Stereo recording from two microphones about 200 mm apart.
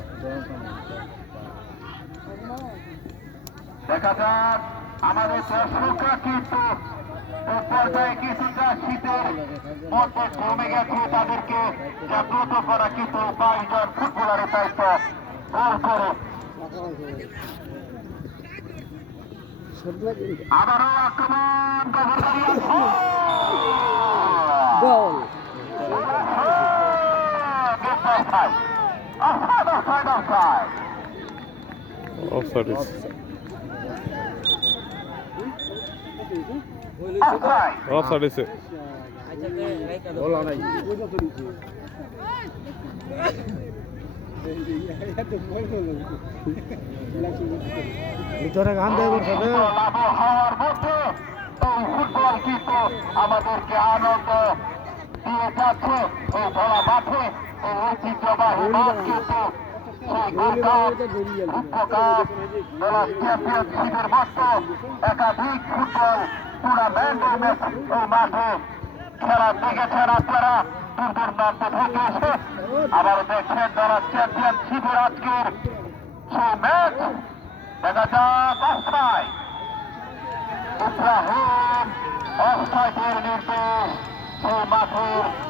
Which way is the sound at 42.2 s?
40° right (ahead or behind).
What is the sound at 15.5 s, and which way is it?
Speech, 5° right (ahead or behind).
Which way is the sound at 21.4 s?
55° right (ahead or behind).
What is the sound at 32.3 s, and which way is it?
Speech, 5° left (ahead or behind).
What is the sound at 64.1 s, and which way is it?
Speech, 15° left (ahead or behind).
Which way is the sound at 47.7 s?
45° right (ahead or behind).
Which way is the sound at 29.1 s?
10° left (ahead or behind).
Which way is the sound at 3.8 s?
60° left (ahead or behind).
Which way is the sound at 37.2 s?
15° left (ahead or behind).